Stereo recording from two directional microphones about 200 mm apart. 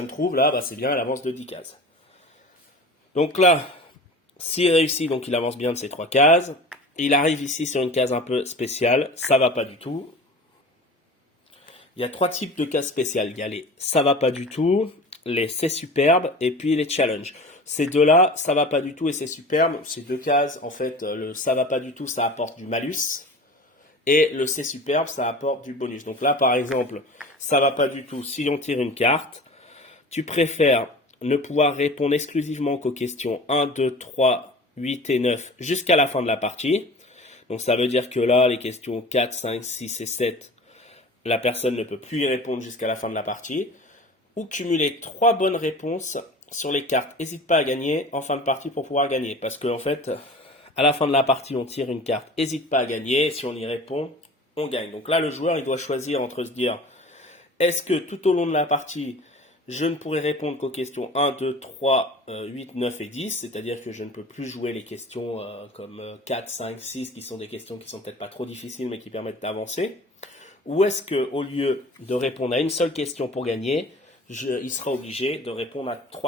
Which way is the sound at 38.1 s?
35° left (ahead or behind).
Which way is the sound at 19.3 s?
45° left (ahead or behind).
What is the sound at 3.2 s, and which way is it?
Speech, 35° left (ahead or behind).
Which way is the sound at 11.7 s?
30° left (ahead or behind).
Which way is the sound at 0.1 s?
45° left (ahead or behind).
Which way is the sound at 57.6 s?
35° left (ahead or behind).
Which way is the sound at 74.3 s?
35° left (ahead or behind).